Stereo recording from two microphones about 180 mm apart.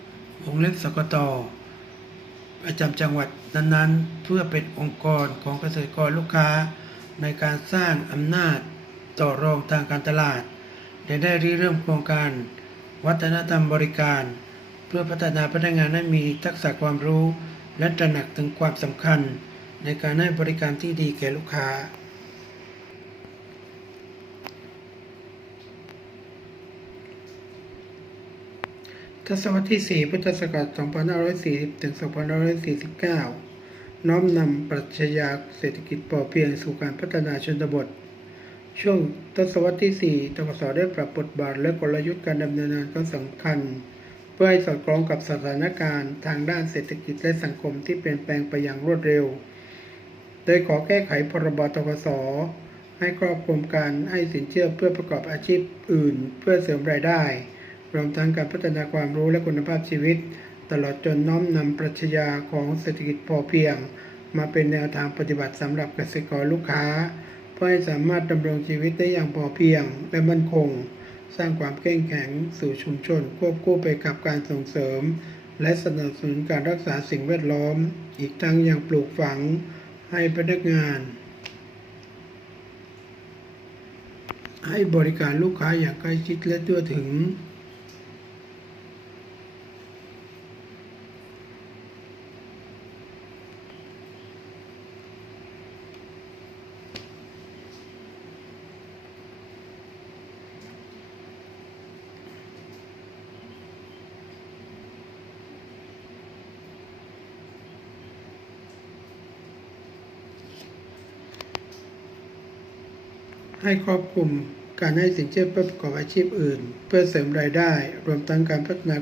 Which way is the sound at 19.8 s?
25° right (ahead or behind).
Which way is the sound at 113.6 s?
15° right (ahead or behind).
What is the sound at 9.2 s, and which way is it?
A man's voice, 25° right (ahead or behind).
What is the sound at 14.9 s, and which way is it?
A man's voice, 25° right (ahead or behind).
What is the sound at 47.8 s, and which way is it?
Speech, 10° right (ahead or behind).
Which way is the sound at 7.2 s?
25° right (ahead or behind).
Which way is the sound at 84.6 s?
25° right (ahead or behind).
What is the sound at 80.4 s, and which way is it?
Speech, 20° right (ahead or behind).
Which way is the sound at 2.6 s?
25° right (ahead or behind).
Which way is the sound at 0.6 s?
30° right (ahead or behind).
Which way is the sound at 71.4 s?
15° right (ahead or behind).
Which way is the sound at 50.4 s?
10° right (ahead or behind).